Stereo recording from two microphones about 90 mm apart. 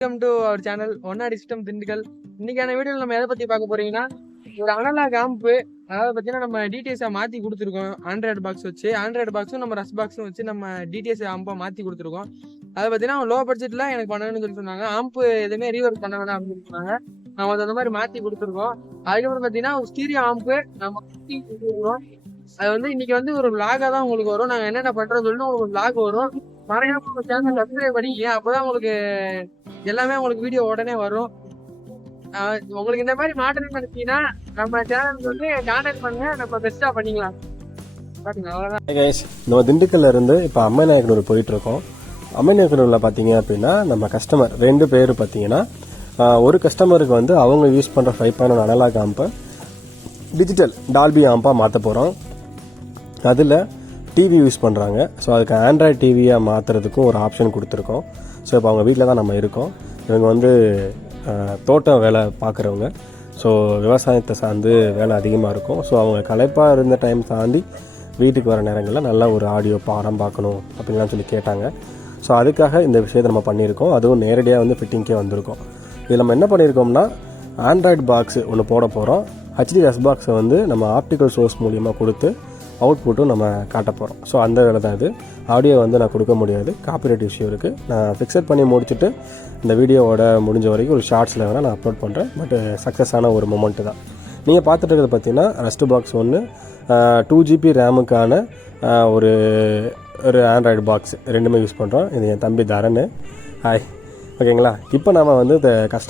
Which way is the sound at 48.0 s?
Centre (ahead or behind).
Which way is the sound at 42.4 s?
30° left (ahead or behind).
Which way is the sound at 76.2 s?
30° left (ahead or behind).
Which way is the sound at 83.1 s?
10° left (ahead or behind).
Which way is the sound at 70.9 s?
20° left (ahead or behind).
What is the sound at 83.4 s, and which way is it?
Speech, 20° left (ahead or behind).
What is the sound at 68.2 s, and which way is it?
Speech, 35° left (ahead or behind).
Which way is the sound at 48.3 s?
15° left (ahead or behind).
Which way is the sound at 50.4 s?
35° left (ahead or behind).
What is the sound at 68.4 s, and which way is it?
Speech, 25° left (ahead or behind).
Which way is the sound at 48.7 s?
35° left (ahead or behind).